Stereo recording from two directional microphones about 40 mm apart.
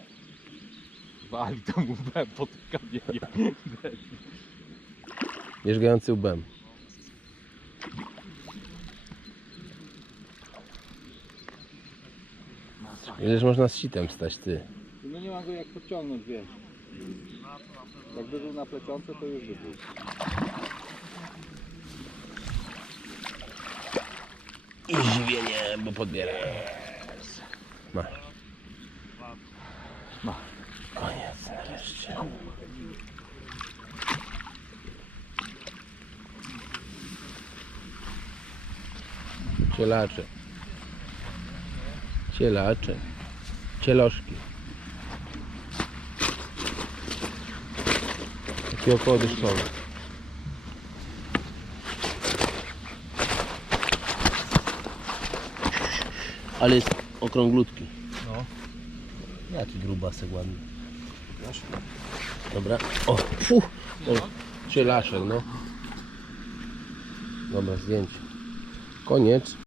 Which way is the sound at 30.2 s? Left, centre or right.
Left.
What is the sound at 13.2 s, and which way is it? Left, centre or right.
Speech, centre.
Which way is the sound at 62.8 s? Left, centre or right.
Centre.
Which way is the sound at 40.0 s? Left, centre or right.
Left.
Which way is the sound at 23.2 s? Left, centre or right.
Left.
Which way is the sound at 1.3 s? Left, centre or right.
Left.